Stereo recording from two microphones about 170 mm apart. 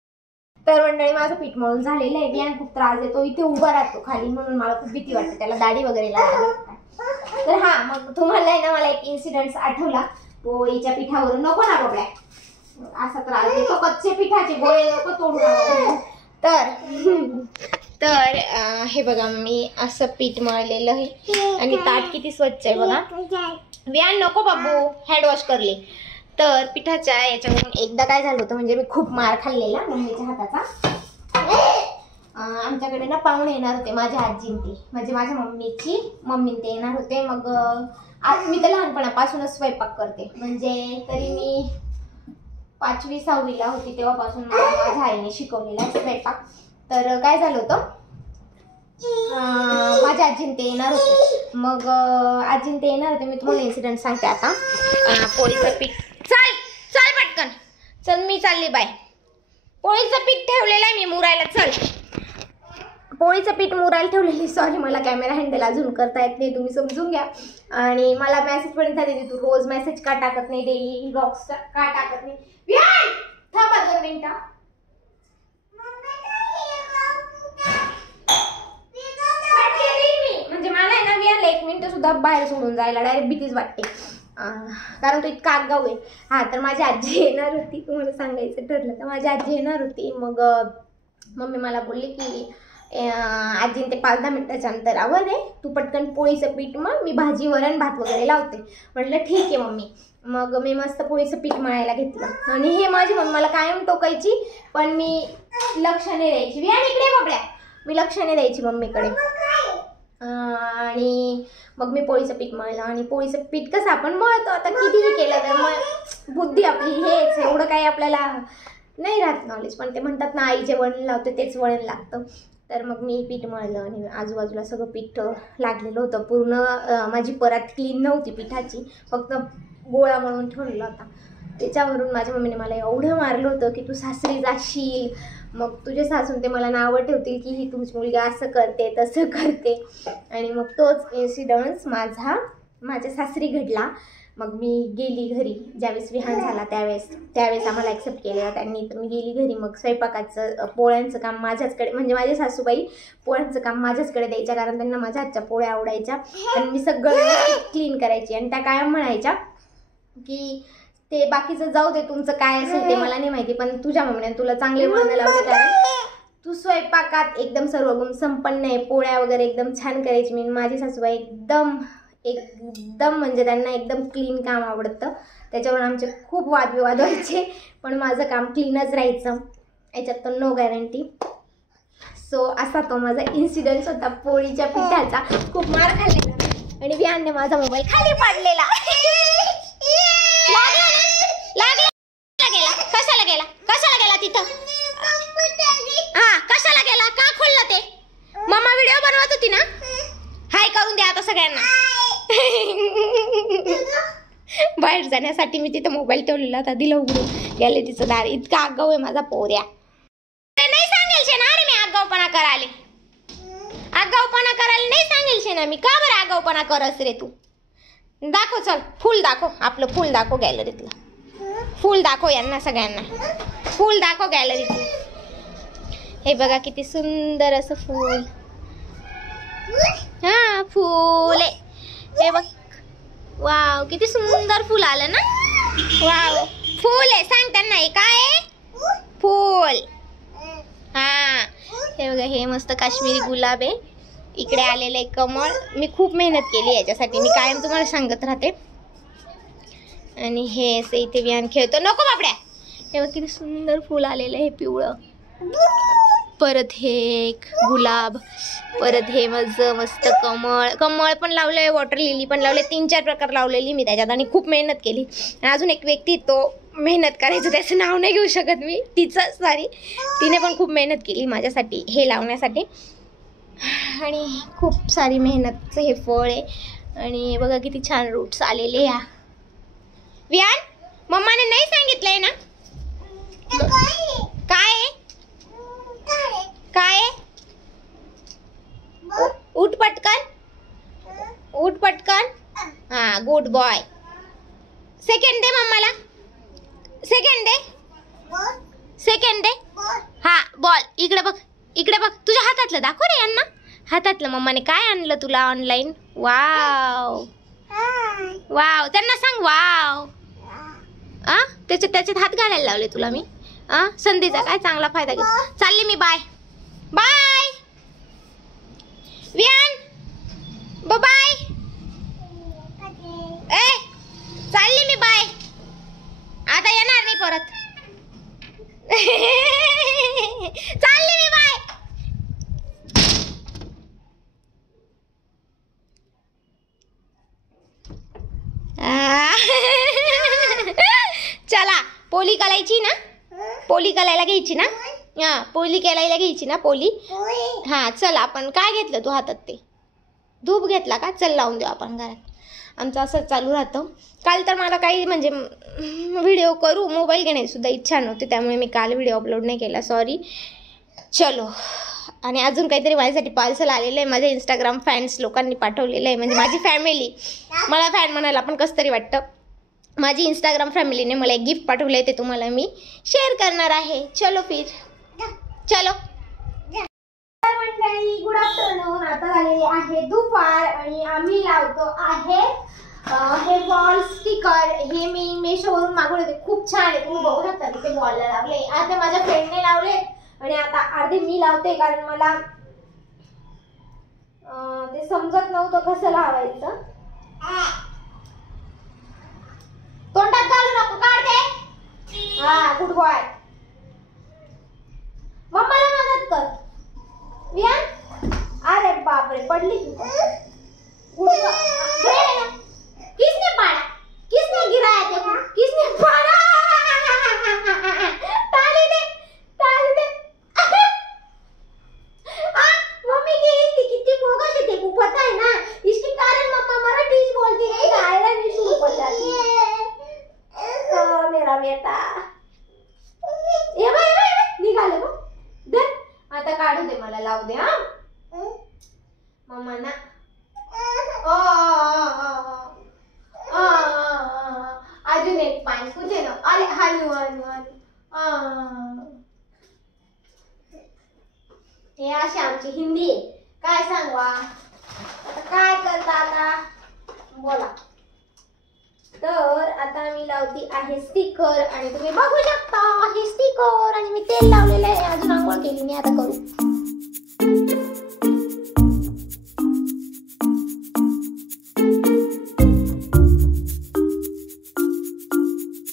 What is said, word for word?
तर मंडळी माझं पीठ मळून झालेलं आहे. विहान खूप त्रास देतो, इथे उभा राहतो खाली, म्हणून मला खूप भीती वाटते, त्याला दाढी वगैरे लागते. तर हा मग तुम्हाला आहे ना मला एक इन्सिडेंट आठवला. पोळीच्या पिठावरून नको ना बघल्या असा त्रास देतो, कच्चे पिठाचे गोळे नको तोडू. तर तर हे बघा मी असं पीठ मळलेलं आहे आणि ताट किती स्वच्छ आहे बघा. विहान नको बाबू, हँड वॉश करले. तर पिठाच्या याच्यावरून एकदा काय झालं होतं, म्हणजे मी खूप मार खाल्लेला मम्मीच्या हाताचा. आमच्याकडे ना पाहुणे येणार होते, माझ्या आजी ते, म्हणजे माझ्या मम्मीची मम्मी ते येणार होते. मग आज मी तर लहानपणापासूनच स्वयंपाक करते, म्हणजे तरी मी पाचवी सहावीला होती तेव्हापासून माझ्या आईने शिकवलेला स्वयंपाक. तर काय झालं होतं, माझ्या आजीन ते येणार होते. मग आजीन ते येणार होते, मी तुम्हाला इन्सिडेंट सांगते आता. पोळीचं पीठ चल चल पटकन चल, मी चालली बाय. पोळीचं पीठ ठेवलेलं आहे मी मुरायला, चल. पोळीचं पीठ मुरायला ठेवलेली. सॉरी मला कॅमेरा हँडल अजून करता येत नाही, तुम्ही समजून घ्या. आणि मला मेसेज पण येतात तू रोज मेसेज का टाकत नाही, डेली ब्लॉग्स का टाकत नाही. थांबा दोन मिनिटं. म्हणजे मला आहे ना विहानला एक मिनिट सुद्धा बाहेर सोडून जायला डायरेक्ट भीतीच वाटते, कारण तो इतका आगाऊ आहे. हा तर माझी आजी येणार होती, तुम्हाला सांगायचं ठरलं तर माझी आजी येणार होती. मग मम्मी मला बोलली की आजी ते पाच दहा मिनिटाच्या अंतरावर आहे, तू पटकन पोळीचं पीठ मग मी भाजी वरण भात वगैरे लावते. म्हटलं ठीक आहे मम्मी. मग मी मस्त पोळीचं पीठ मळायला घेतलं आणि हे माझी मम्मी मला कायम टोकायची, पण मी लक्ष नाही द्यायची. विहान इकडे बाबड्या, मी लक्ष नाही द्यायची मम्मीकडे. आणि मग मी पोळीचं पीठ मळलं. आणि पोळीचं पीठ कसं आपण मळतो आता कितीही केलं तर मग बुद्धी आपली हेच, एवढं काही आपल्याला नाही राहत नॉलेज, पण ते म्हणतात ना आई जे वळण लावते तेच वळण लागतं. तर मग मी पीठ मळलं आणि आजूबाजूला सगळं पीठ लागलेलं होतं. पूर्ण माझी परात क्लीन नव्हती पिठाची, फक्त गोळा मळून ठेवलेला होता. त्याच्यावरून माझ्या मम्मीने मला एवढं मारलं होतं की तू सासरी जाशील, मग तुझे सासून ते मला नावं ठेवतील की ही तुमची मुलगी असं करते तसं करते. आणि मग तोच इन्सिडन्स माझा माझ्या सासरी घडला. मग मी गेली घरी, ज्यावेळेस विहान झाला त्यावेळेस त्यावेळेस आम्हाला ॲक्सेप्ट केलेलं त्यांनी. तर मी गेली घरी. मग स्वयंपाकाचं पोळ्यांचं काम माझ्याचकडे, म्हणजे माझ्या सासूबाई पोळ्यांचं काम माझ्याचकडे द्यायच्या, कारण त्यांना माझ्या हातच्या पोळ्या आवडायच्या. आणि मी सगळं क्लीन करायची. आणि त्या कायम म्हणायच्या की ते बाकीचं जाऊ दे, तुमचं काय असेल ते मला नाही माहिती, पण तुझ्या मम्मीने तुला चांगले वळण लावले, कारण तू स्वयंपाकात एकदम सर्व गुण संपन्न आहे. पोळ्या वगैरे एकदम छान करायची. मी माझी सासूबाई एकदम एकदम म्हणजे त्यांना एकदम क्लीन काम आवडतं. त्याच्यावरून आमचे खूप वादविवाद व्हायचे, पण माझं काम क्लीनच राहायचं, याच्यात तर नो गॅरंटी. सो असा तो माझा इन्सिडेंट होता पोळीच्या पिठाचा. खूप मार खाल्लेला आणि विहानने माझा मोबाईल खाली पाडलेला. कशाला गेला कशाला गेला तिथं, हा कशाला गेला, का खोललं ते? मम्मा व्हिडिओ बनवत होती ना. हाय करून द्या आता सगळ्यांना. बाहेर जाण्यासाठी मी तिथं मोबाईल ठेवलेला होता, दिलं उघडून, गॅलरीचं दार. इतका आगाऊ आहे माझा पोऱ्या. नाही सांगेल ना रे मी आगाऊपणा करायला, आगाऊपणा करायला नाही सांगेल ना मी. का बरं आगाऊपणा करस रे तू? दाखव, चल फुल दाखव, आपलं फुल दाखव गॅलरीतलं. फुल दाखव यांना सगळ्यांना, फुल दाखव गॅलरीतलं. हे बघा किती सुंदर असं फूल. हा फूल आहे हे बघ. वाव किती सुंदर फूल आलं ना. वाव फूल आहे, सांग त्यांना हे काय आहे? फूल. हा हे बघा, हे मस्त काश्मीरी गुलाब आहे. इकडे आलेलं आहे कमळ. मी खूप मेहनत केली याच्यासाठी, मी कायम तुम्हाला सांगत राहते. आणि हे असे इथे विहान खेळतो. नको बाबड्या. हे बघ किती सुंदर फूल आलेलं आहे पिवळं. परत हे एक गुलाब, परत हे मस्त मस्त कमळ. कमळ पण लावलंय, वॉटर लिली पण लावले. तीन चार प्रकार लावलेली मी त्याच्यात आणि खूप मेहनत केली. आणि अजून एक व्यक्ती तो मेहनत करायचं, त्याचं नाव नाही घेऊ शकत मी, तिचं सॉरी, तिने पण खूप मेहनत केली माझ्यासाठी हे लावण्यासाठी. आणि खूप सारी मेहनतचं हे फळ आहे. आणि बघा किती छान रूट्स आलेले. या विहान मम्माने नाही सांगितलंय ना काय काय? उठ पटकन, उठ पटकन. हा गुड बॉय. सेकंड दे मम्माला, सेकंड दे, सेकंड दे. हा बॉल इकडे बघ, इकडे बघ. तुझ्या हातातलं दाखव रे यांना. हातातलं मम्माने काय आणलं तुला ऑनलाईन. वाव वाव. त्यांना सांग वाव. आ त्याच्यात त्याच्यात हात घालायला लावले तुला मी. आ संधीचा काय चांगला फायदा घेतो. चालले मी. Bye bye Vihaan. बाय ए चालली मी. बाय. आता येणार नाही परत. चालली मी. बाय. चला पोली करायची ना, पोली करायला घ्यायची ना. हा पोली करायला घ्यायची ना पोली. हा चल आपण काय घेतलं तू हातात ते धूप घेतला का. चल लावून देऊ आपण घरात. आमचं असं चालू राहतं. काल तर मला काही म्हणजे व्हिडिओ करू मोबाईल घेण्याची सुद्धा इच्छा नव्हती, त्यामुळे मी काल व्हिडिओ अपलोड नाही केला, सॉरी. चलो. आणि अजून काहीतरी माझ्यासाठी पार्सल आलेलं आहे. माझ्या इंस्टाग्राम फॅन्स लोकांनी पाठवलेलं आहे, म्हणजे माझी फॅमिली. मला फॅन म्हणायला पण कसं तरी वाटतं. माझी इंस्टाग्राम फॅमिलीने मला एक गिफ्ट पाठवलं आहे, ते तुम्हाला मी शेअर करणार आहे. चलो फिर चलो. मंडळी गुड आफ्टरनून. आता झालेली आहे दुपार आणि आम्ही लावतो आहे हे वॉल स्टिकर. हे मी मेशोवरून मागवले होते, खूप छान आहे. तुम्ही बघू शकता तिथे वॉलला लावले. आता माझ्या फ्रेंडने लावले आणि आता अर्धे मी लावते, कारण मला ते समजत नव्हतं कसं लावायचं. तोंडात घालू नको, काढते. हा गुड बॉय. मम्माला मदत कर विहान. अरे बापरे पडली तू. किसने पाड़ा, किसने गिराया देखो, किसने पाड़ा. ताली दे, ताली दे. मम्मी की कितनी बोगस है देखो, पता है ना. इसके कारण मम्मा मराठी बोलती है, आयरन भी शुरू हो जाती है. ओ मेरा बेटा. ये बाय बाय निकाले वो दे. आता काढू दे मला, लावू दे. हा मम्मा ना. अजून एक पाय कुठे ना. अरे हलू हलू हलू. हे अशी आमची हिंदी आहे. काय सांगवा आता, काय करता आता बोला. तर आता मी लावती आहे स्टिकर आणि तुम्ही बघू शकता हे स्टिकर. आणि मी तेल लावलेलं आहे, अजून आंघोळ केली नाही, आता करू.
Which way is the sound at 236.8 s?
10° left (ahead or behind).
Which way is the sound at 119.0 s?
5° left (ahead or behind).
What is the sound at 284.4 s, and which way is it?
A child's voice, 5° left (ahead or behind).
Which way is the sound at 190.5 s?
15° left (ahead or behind).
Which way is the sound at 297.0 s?
15° left (ahead or behind).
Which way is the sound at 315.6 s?
10° left (ahead or behind).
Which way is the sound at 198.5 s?
15° left (ahead or behind).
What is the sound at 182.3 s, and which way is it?
A woman's voice, 10° left (ahead or behind).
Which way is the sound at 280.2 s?
15° left (ahead or behind).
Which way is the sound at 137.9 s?
10° left (ahead or behind).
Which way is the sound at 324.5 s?
10° left (ahead or behind).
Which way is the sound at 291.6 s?
15° left (ahead or behind).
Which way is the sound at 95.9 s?
5° left (ahead or behind).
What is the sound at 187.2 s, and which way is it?
A child's voice, centre (ahead or behind).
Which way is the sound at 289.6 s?
15° left (ahead or behind).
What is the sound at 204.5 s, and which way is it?
A woman's voice, 10° left (ahead or behind).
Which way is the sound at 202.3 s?
5° left (ahead or behind).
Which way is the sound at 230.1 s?
Centre (ahead or behind).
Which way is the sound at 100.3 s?
5° left (ahead or behind).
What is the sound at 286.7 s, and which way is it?
Babbling, 10° left (ahead or behind).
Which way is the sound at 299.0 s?
5° left (ahead or behind).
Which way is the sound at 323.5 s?
5° left (ahead or behind).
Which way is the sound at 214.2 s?
5° left (ahead or behind).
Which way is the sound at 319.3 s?
10° left (ahead or behind).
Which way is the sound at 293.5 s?
15° left (ahead or behind).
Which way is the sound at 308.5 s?
Centre (ahead or behind).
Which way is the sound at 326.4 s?
5° left (ahead or behind).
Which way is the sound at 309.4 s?
5° left (ahead or behind).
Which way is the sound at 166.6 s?
10° left (ahead or behind).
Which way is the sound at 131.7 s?
10° left (ahead or behind).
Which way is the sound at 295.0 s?
15° left (ahead or behind).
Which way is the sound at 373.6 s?
5° right (ahead or behind).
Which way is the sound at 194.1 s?
30° left (ahead or behind).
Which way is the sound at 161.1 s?
5° left (ahead or behind).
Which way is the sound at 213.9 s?
5° left (ahead or behind).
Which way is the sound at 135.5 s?
10° left (ahead or behind).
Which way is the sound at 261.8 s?
5° left (ahead or behind).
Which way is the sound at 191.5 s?
5° left (ahead or behind).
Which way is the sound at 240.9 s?
5° left (ahead or behind).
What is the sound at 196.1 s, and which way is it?
Giggle, 15° left (ahead or behind).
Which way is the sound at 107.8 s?
10° left (ahead or behind).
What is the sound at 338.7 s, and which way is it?
Laughter, 10° left (ahead or behind).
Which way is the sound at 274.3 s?
35° left (ahead or behind).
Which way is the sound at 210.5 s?
5° left (ahead or behind).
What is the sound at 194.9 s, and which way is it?
Child singing, 20° left (ahead or behind).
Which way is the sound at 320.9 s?
Centre (ahead or behind).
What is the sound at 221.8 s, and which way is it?
A woman's voice, 5° left (ahead or behind).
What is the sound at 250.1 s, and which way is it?
A woman's voice, 10° left (ahead or behind).